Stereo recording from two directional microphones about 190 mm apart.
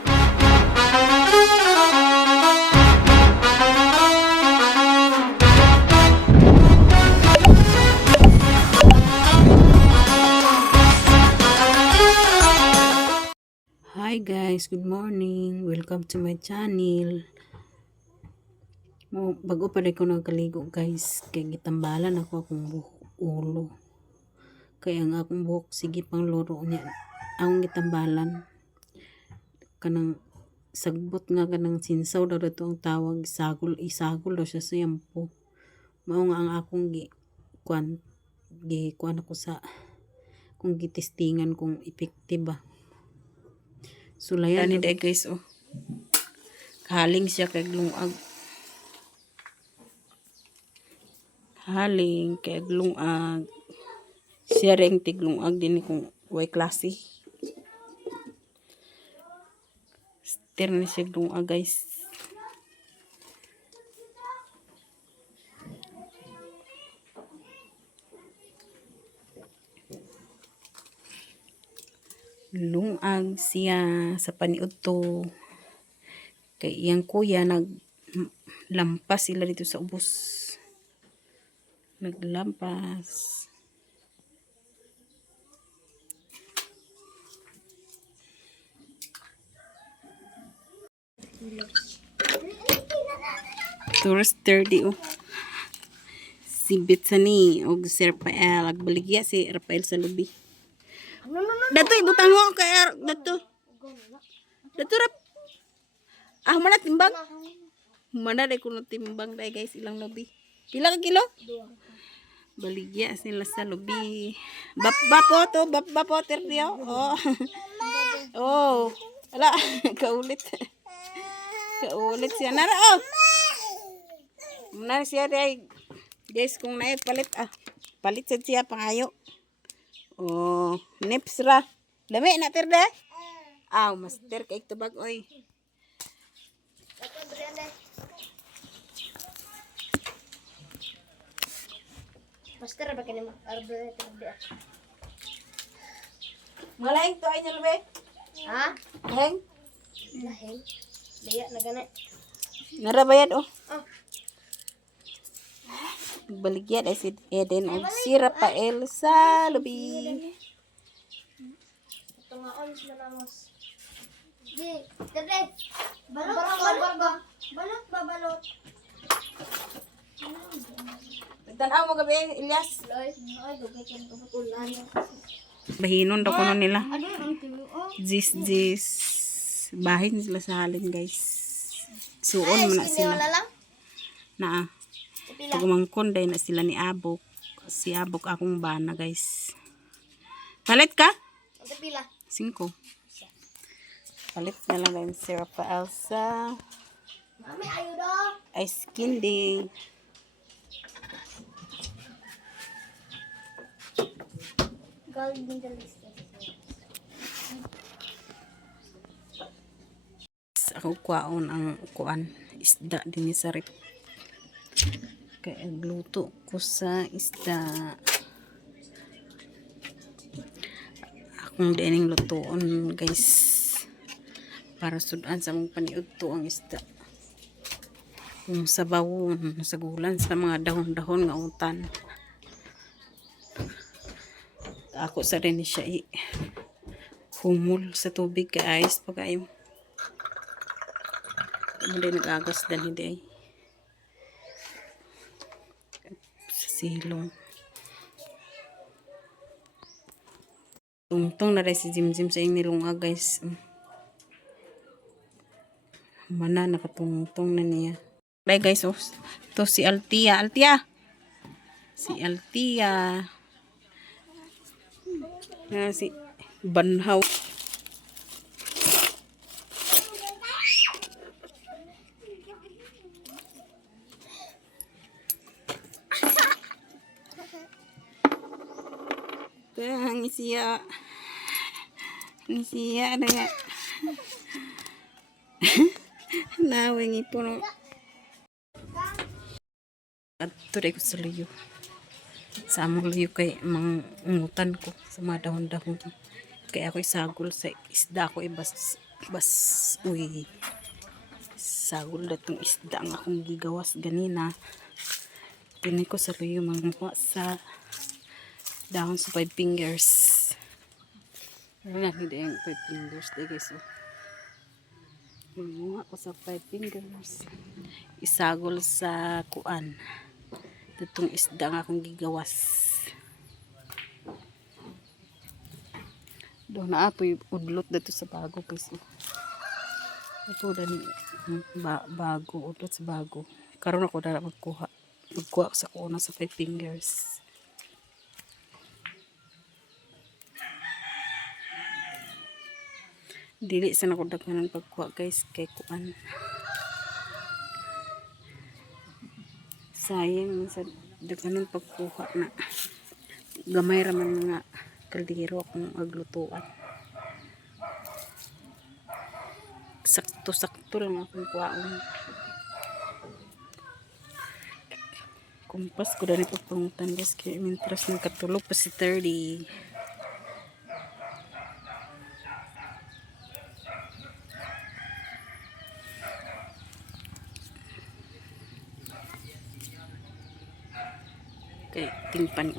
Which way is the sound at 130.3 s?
5° left (ahead or behind).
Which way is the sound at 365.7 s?
Centre (ahead or behind).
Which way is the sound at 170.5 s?
25° right (ahead or behind).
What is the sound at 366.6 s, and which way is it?
Speech, 5° left (ahead or behind).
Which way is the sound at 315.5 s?
10° left (ahead or behind).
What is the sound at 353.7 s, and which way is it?
Speech, 20° right (ahead or behind).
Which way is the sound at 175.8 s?
10° right (ahead or behind).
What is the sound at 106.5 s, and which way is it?
A woman's voice, 15° left (ahead or behind).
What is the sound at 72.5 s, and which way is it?
Speech, 15° right (ahead or behind).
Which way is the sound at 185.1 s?
Centre (ahead or behind).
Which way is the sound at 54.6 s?
10° right (ahead or behind).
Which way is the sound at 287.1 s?
20° right (ahead or behind).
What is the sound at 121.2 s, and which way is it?
Baby cry, 25° right (ahead or behind).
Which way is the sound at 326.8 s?
20° left (ahead or behind).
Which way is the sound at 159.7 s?
15° left (ahead or behind).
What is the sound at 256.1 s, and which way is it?
Speech, 15° right (ahead or behind).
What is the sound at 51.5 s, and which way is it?
Speech, 5° right (ahead or behind).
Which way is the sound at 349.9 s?
10° right (ahead or behind).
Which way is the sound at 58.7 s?
10° right (ahead or behind).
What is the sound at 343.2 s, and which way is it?
Speech, centre (ahead or behind).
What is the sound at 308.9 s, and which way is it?
Speech, 5° left (ahead or behind).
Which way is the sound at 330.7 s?
40° left (ahead or behind).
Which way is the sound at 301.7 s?
Centre (ahead or behind).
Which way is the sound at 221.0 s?
Centre (ahead or behind).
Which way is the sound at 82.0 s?
10° right (ahead or behind).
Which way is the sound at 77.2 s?
15° right (ahead or behind).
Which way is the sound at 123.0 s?
15° right (ahead or behind).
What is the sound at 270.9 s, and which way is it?
Rodents, 50° right (ahead or behind).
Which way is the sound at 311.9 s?
30° left (ahead or behind).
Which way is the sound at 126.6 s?
Centre (ahead or behind).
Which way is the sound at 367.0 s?
5° right (ahead or behind).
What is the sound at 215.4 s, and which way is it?
A woman's voice, centre (ahead or behind).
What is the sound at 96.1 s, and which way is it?
Speech, 5° right (ahead or behind).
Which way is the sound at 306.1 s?
Centre (ahead or behind).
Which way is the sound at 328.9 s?
5° right (ahead or behind).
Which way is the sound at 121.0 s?
5° right (ahead or behind).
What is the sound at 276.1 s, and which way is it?
Keys jangling, 55° right (ahead or behind).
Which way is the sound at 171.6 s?
20° right (ahead or behind).